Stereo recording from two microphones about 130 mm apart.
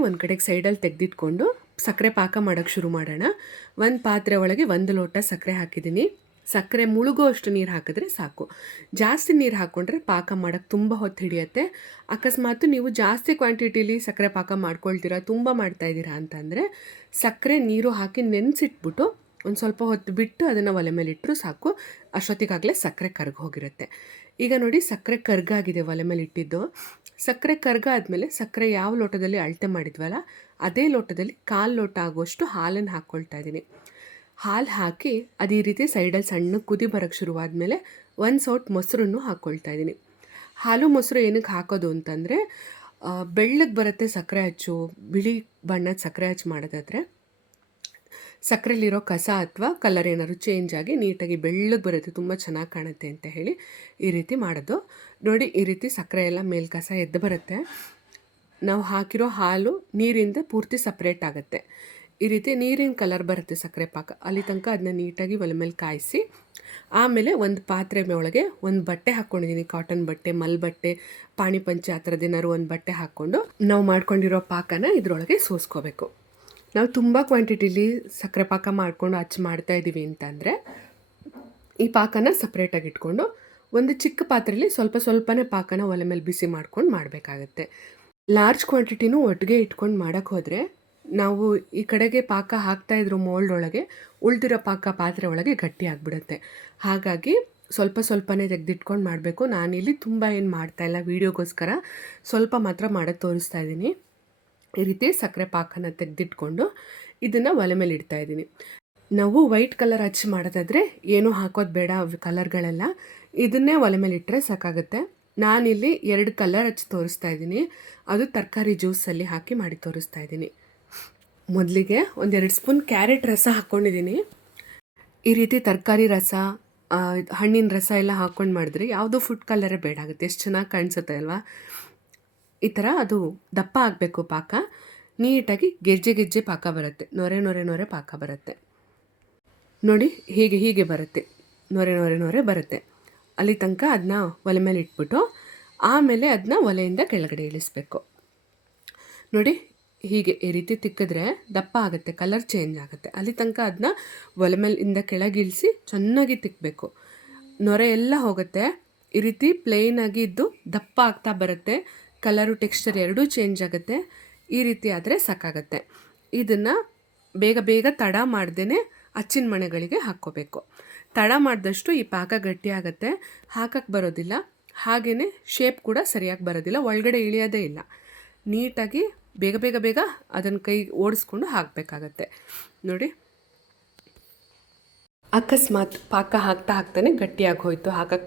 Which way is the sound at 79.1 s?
35° right (ahead or behind).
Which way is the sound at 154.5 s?
35° right (ahead or behind).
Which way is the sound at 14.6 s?
30° right (ahead or behind).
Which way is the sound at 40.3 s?
35° right (ahead or behind).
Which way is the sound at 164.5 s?
25° right (ahead or behind).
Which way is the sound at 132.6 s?
25° right (ahead or behind).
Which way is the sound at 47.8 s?
35° right (ahead or behind).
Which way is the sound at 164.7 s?
30° right (ahead or behind).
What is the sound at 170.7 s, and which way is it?
A woman's voice, 20° right (ahead or behind).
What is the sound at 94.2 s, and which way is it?
A woman's voice, 30° right (ahead or behind).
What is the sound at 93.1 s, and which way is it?
Speech, 25° right (ahead or behind).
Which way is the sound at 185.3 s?
55° right (ahead or behind).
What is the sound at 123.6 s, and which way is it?
A woman's voice, 40° right (ahead or behind).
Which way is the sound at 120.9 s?
20° right (ahead or behind).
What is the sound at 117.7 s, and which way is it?
Speech, 30° right (ahead or behind).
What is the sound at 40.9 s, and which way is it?
Speech, 30° right (ahead or behind).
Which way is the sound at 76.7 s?
25° right (ahead or behind).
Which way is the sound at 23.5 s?
35° right (ahead or behind).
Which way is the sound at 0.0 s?
40° right (ahead or behind).